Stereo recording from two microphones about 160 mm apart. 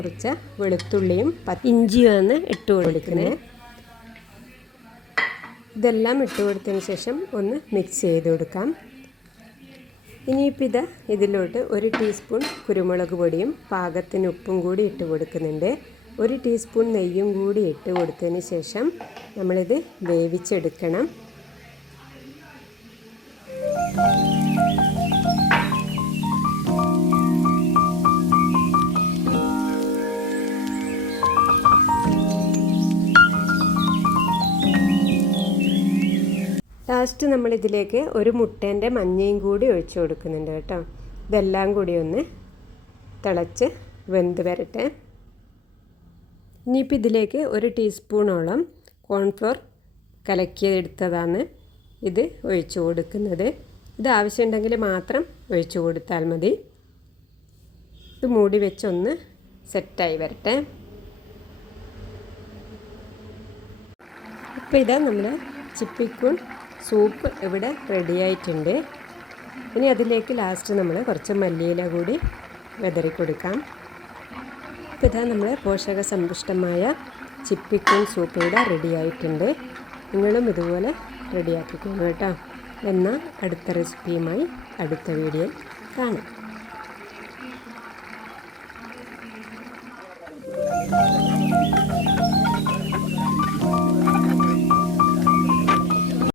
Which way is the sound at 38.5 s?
10° left (ahead or behind).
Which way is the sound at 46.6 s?
30° left (ahead or behind).